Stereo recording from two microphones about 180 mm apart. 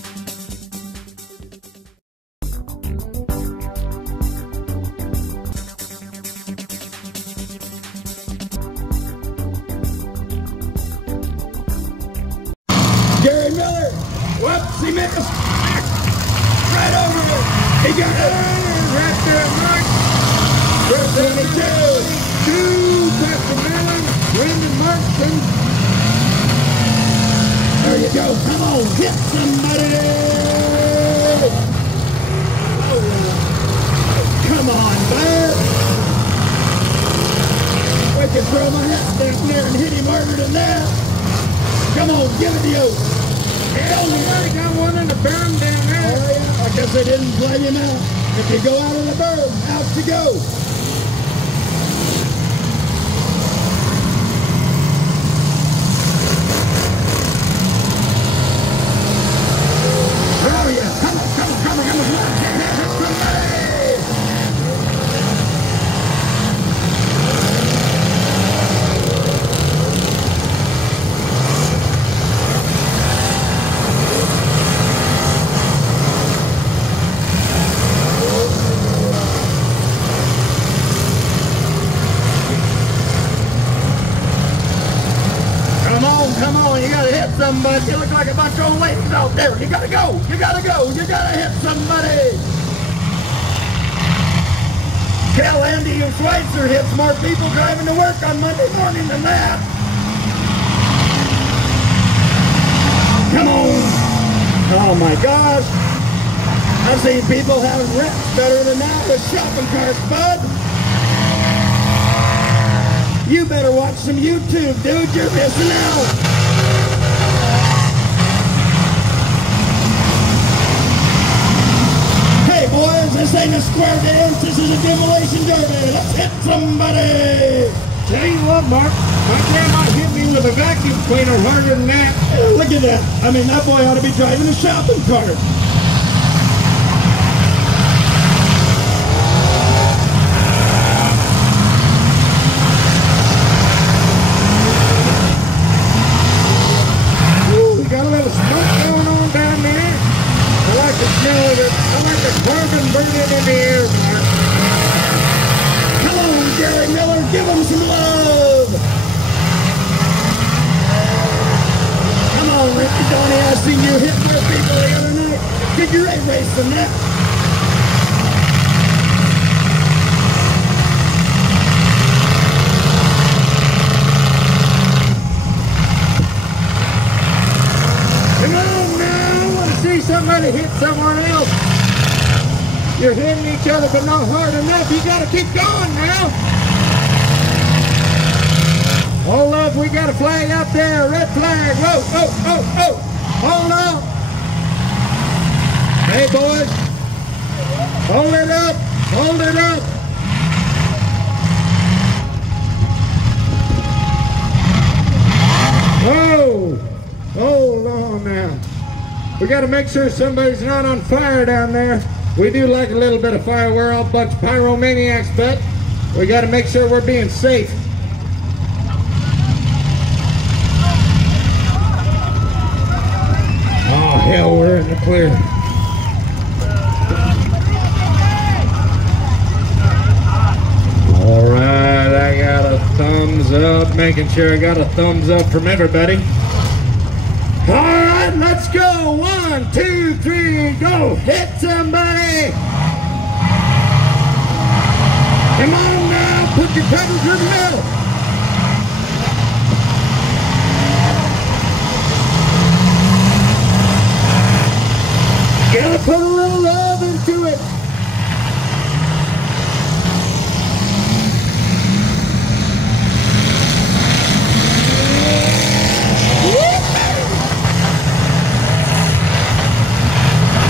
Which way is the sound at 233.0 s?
60° left (ahead or behind).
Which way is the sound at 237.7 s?
60° left (ahead or behind).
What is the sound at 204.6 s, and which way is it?
Vehicle, centre (ahead or behind).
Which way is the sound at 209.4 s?
60° left (ahead or behind).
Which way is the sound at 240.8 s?
55° left (ahead or behind).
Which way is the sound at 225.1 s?
70° left (ahead or behind).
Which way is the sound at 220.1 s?
Centre (ahead or behind).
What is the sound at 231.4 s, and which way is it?
Sheep, 60° left (ahead or behind).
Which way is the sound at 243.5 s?
15° left (ahead or behind).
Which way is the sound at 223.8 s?
60° left (ahead or behind).